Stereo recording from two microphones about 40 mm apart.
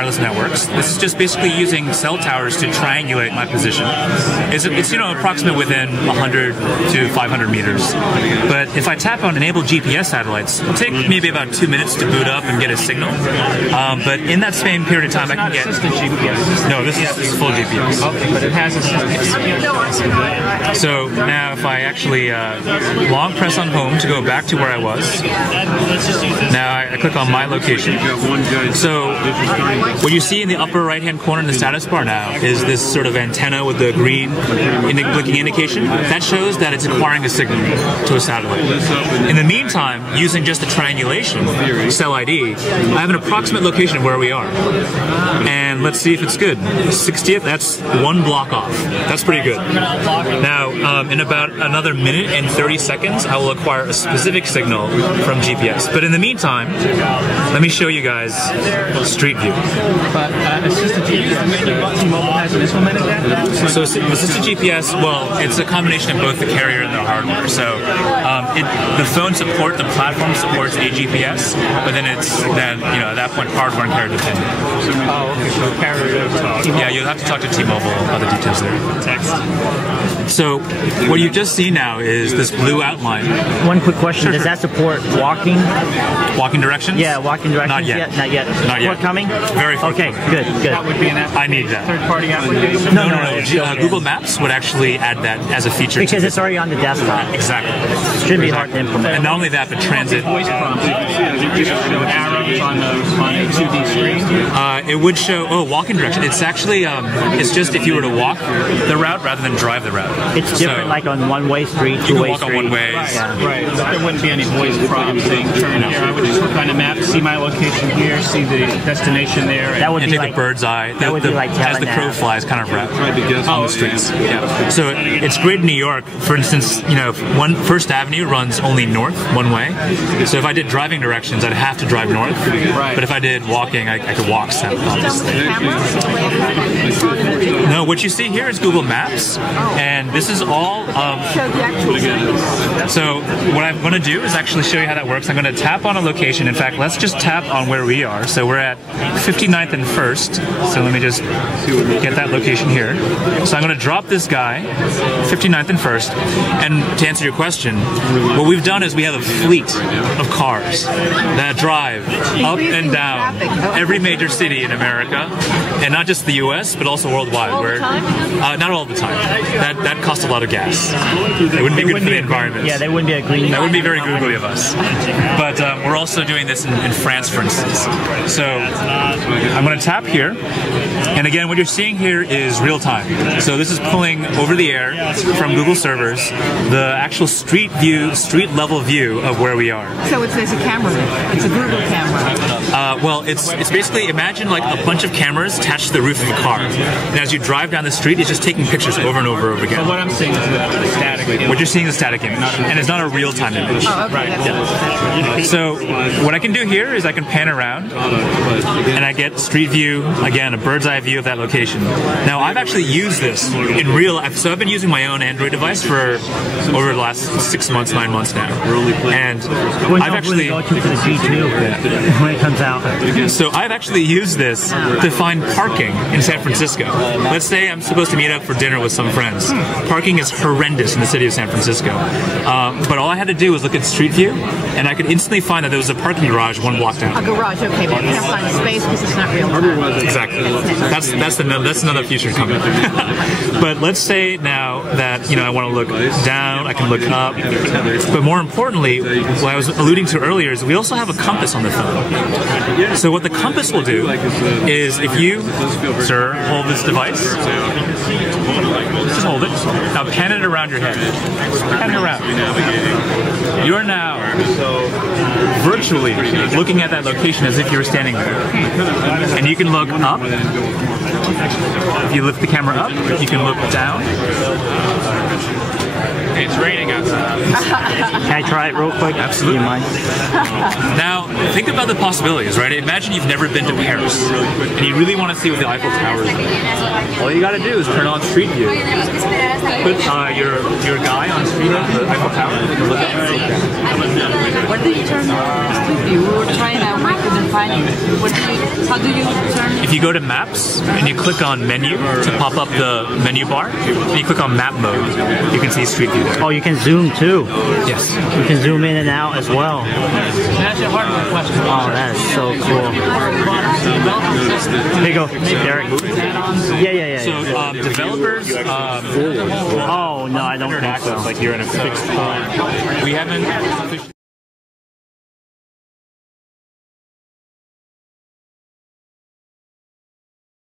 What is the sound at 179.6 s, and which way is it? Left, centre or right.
Speech, centre.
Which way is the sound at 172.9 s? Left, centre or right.
Centre.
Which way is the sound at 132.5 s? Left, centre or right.
Centre.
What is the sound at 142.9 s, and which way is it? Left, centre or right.
Speech, centre.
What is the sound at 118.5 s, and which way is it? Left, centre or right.
Speech, centre.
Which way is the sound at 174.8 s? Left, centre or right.
Centre.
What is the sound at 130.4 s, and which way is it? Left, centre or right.
A man's voice, centre.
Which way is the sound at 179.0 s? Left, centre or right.
Centre.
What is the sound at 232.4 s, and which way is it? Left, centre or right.
Speech, centre.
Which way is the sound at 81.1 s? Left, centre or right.
Centre.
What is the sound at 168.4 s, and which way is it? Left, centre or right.
Speech, centre.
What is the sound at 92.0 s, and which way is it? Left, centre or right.
A man's voice, centre.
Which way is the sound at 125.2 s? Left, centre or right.
Centre.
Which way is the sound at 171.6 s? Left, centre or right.
Centre.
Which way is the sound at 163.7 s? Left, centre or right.
Centre.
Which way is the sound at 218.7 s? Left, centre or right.
Centre.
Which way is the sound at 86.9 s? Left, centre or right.
Centre.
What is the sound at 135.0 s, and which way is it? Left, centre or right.
Speech, centre.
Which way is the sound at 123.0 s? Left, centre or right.
Centre.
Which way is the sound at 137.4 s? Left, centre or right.
Centre.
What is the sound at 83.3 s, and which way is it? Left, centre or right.
A man's voice, centre.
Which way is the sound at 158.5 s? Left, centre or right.
Centre.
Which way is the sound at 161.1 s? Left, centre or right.
Centre.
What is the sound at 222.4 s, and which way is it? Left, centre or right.
Speech, centre.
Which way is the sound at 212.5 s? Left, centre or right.
Centre.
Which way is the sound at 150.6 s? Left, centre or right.
Centre.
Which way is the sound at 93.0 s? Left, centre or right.
Centre.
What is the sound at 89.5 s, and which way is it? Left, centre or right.
A man's voice, centre.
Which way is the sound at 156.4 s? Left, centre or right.
Centre.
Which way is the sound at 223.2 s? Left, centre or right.
Centre.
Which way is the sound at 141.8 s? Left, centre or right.
Centre.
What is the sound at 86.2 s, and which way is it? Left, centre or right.
A man's voice, centre.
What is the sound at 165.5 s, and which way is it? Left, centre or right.
Speech, centre.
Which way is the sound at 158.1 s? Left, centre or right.
Centre.